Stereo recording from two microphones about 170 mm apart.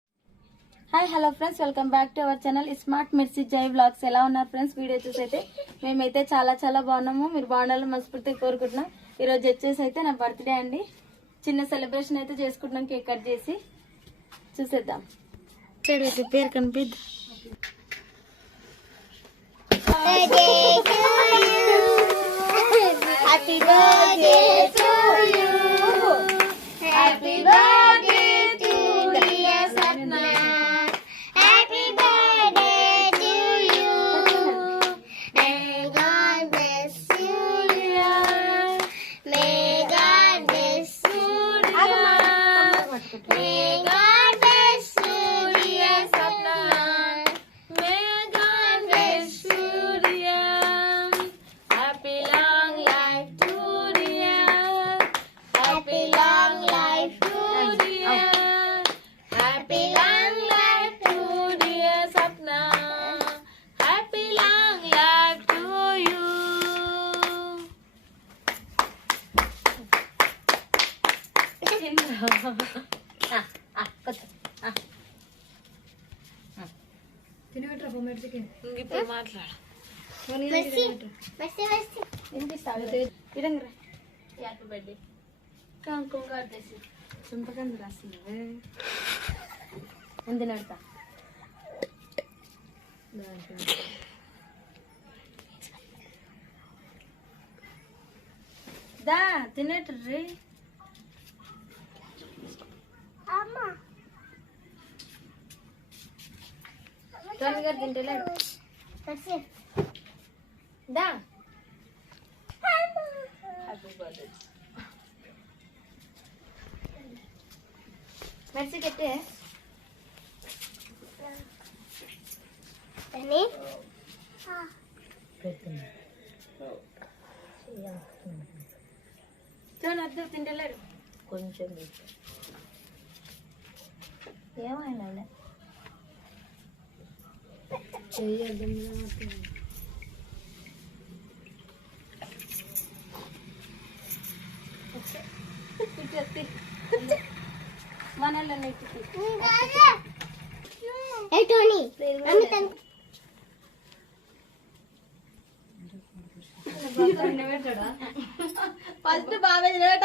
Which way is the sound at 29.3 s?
55° right (ahead or behind).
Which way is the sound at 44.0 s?
65° right (ahead or behind).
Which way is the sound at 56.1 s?
20° right (ahead or behind).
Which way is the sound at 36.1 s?
55° right (ahead or behind).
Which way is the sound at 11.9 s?
30° right (ahead or behind).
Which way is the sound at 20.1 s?
45° right (ahead or behind).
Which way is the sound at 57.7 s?
30° right (ahead or behind).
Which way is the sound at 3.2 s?
35° right (ahead or behind).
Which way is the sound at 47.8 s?
30° right (ahead or behind).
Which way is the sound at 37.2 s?
50° right (ahead or behind).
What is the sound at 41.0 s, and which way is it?
Hands, 35° right (ahead or behind).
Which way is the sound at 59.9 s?
30° right (ahead or behind).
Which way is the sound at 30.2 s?
50° right (ahead or behind).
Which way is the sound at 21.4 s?
40° right (ahead or behind).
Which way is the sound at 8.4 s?
5° right (ahead or behind).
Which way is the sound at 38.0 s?
25° right (ahead or behind).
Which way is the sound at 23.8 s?
35° left (ahead or behind).